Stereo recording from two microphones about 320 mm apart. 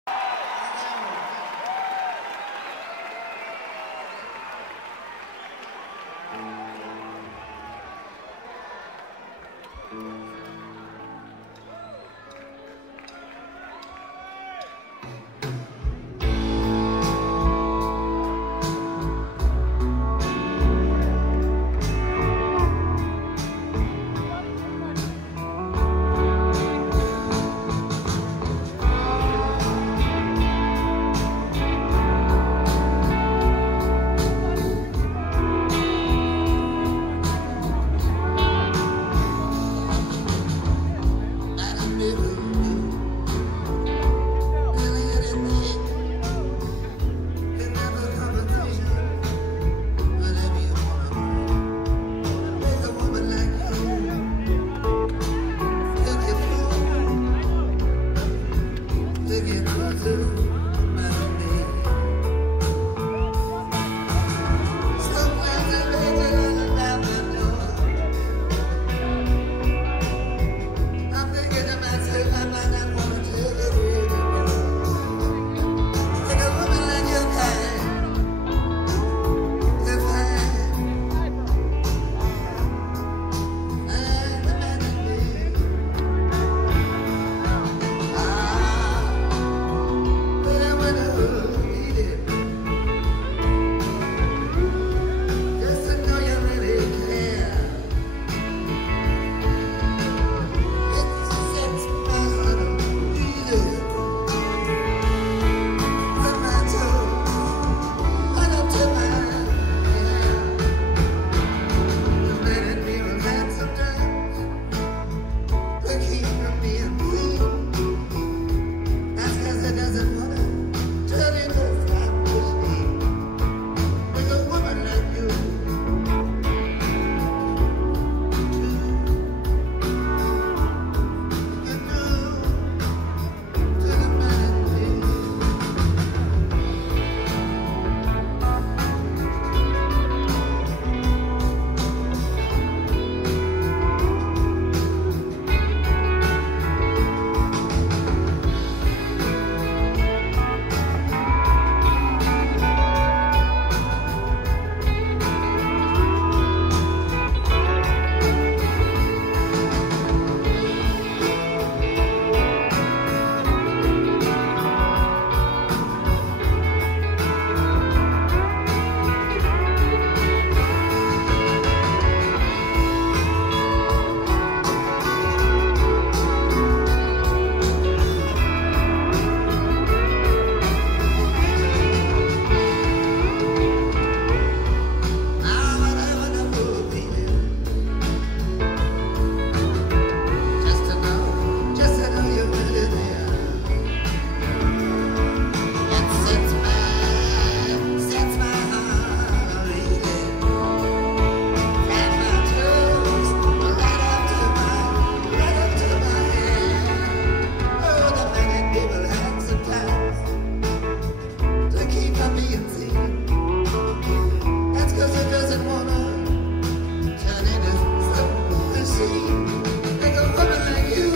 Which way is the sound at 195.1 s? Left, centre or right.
Right.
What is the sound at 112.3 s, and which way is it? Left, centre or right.
Music, right.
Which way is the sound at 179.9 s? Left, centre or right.
Right.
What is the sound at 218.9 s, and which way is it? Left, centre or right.
Music, right.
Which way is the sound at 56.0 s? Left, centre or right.
Centre.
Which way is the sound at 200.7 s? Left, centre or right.
Centre.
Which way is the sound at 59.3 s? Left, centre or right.
Centre.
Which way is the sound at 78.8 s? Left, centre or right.
Centre.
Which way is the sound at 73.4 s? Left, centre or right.
Centre.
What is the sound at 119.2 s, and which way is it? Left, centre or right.
Music, right.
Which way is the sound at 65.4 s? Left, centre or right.
Right.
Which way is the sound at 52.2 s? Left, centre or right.
Right.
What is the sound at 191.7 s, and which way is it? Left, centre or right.
Music, right.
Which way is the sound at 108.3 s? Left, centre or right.
Centre.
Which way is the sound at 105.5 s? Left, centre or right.
Centre.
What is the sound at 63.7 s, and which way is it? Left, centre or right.
Music, centre.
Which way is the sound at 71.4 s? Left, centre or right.
Right.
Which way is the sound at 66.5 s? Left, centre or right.
Right.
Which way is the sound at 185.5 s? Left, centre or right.
Right.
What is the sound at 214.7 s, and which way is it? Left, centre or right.
Music, right.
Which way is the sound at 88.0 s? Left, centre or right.
Centre.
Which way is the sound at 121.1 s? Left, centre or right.
Right.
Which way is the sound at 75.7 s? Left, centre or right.
Centre.